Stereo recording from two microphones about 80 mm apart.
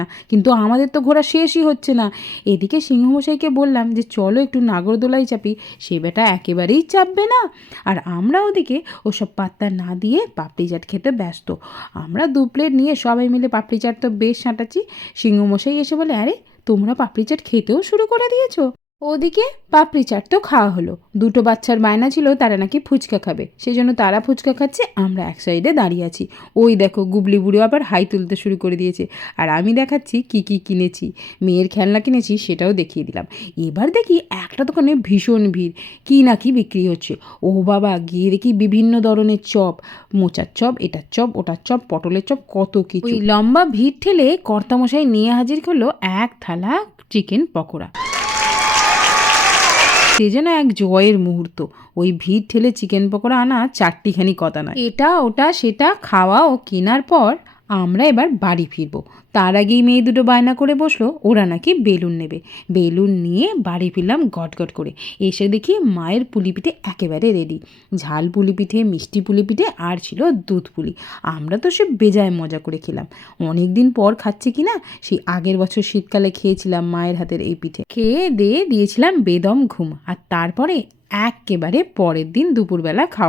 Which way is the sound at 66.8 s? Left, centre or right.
Left.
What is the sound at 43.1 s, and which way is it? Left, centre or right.
Speech, left.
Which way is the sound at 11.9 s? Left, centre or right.
Left.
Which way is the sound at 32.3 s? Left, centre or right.
Left.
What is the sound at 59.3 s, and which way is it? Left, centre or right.
Speech, left.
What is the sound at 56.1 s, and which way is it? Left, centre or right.
A woman's voice, left.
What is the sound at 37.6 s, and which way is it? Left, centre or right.
Speech, left.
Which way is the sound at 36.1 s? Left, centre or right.
Left.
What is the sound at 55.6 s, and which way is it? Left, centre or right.
A woman's voice, left.